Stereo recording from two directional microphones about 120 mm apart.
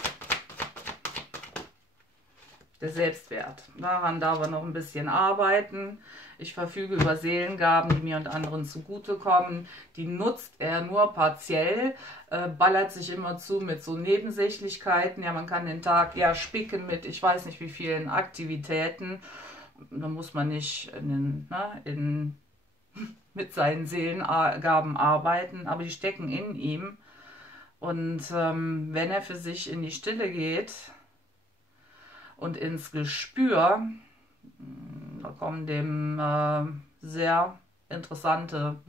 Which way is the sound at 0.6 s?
15° left (ahead or behind).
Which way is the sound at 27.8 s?
15° right (ahead or behind).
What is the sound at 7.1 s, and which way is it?
Speech, 10° right (ahead or behind).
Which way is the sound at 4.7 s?
15° right (ahead or behind).